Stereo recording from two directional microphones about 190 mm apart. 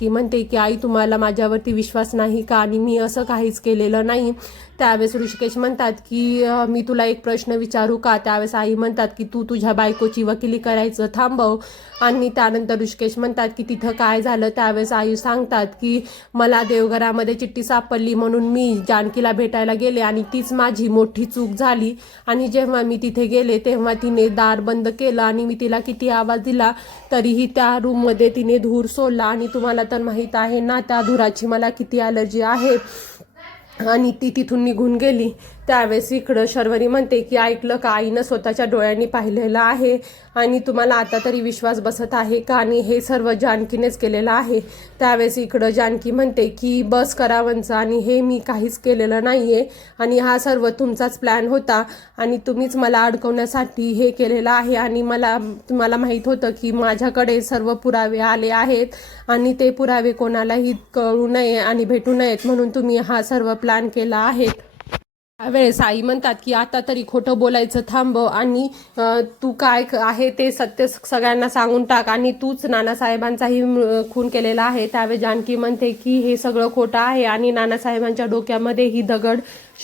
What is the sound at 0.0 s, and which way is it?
A woman's voice, 25° left (ahead or behind).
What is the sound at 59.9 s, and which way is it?
A woman's voice, 20° left (ahead or behind).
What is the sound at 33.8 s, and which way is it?
Speech, 20° left (ahead or behind).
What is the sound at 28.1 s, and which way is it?
A woman's voice, 35° left (ahead or behind).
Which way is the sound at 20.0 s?
25° left (ahead or behind).